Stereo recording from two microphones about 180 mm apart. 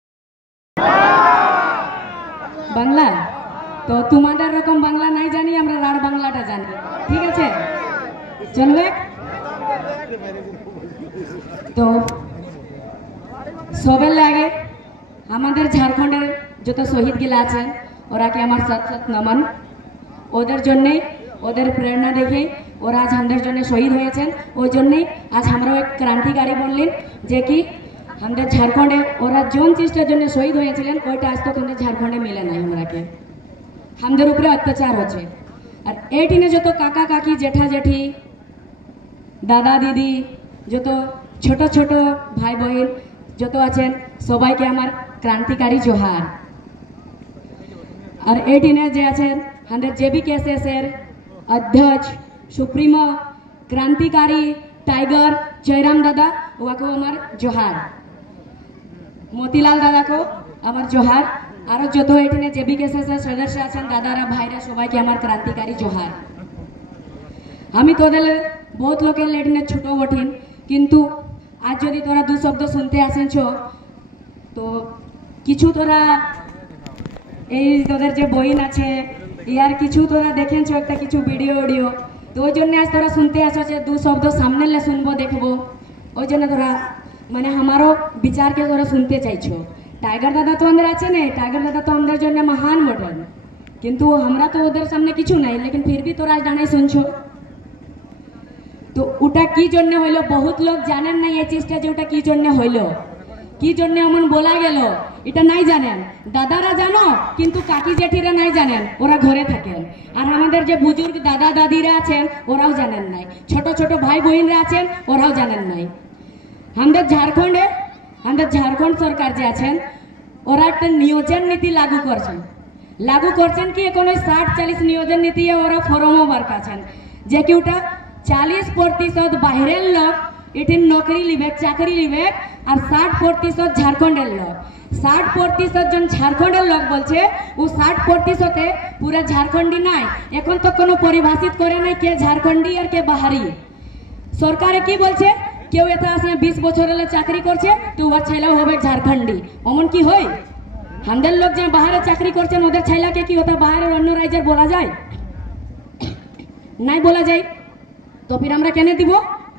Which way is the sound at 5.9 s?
55° left (ahead or behind).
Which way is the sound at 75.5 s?
55° left (ahead or behind).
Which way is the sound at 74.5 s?
55° left (ahead or behind).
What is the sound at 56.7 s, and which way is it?
A woman's voice, 60° left (ahead or behind).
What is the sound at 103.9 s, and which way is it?
A woman's voice, 55° left (ahead or behind).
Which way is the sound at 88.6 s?
20° left (ahead or behind).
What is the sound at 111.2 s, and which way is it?
A woman's voice, 55° left (ahead or behind).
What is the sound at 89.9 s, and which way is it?
A woman's voice, 55° left (ahead or behind).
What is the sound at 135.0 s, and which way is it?
A woman's voice, 55° left (ahead or behind).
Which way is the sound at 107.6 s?
55° left (ahead or behind).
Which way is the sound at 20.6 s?
55° left (ahead or behind).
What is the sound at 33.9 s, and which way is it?
A woman's voice, 55° left (ahead or behind).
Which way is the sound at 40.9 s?
55° left (ahead or behind).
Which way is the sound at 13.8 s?
55° left (ahead or behind).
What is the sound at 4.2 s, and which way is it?
A woman's voice, 55° left (ahead or behind).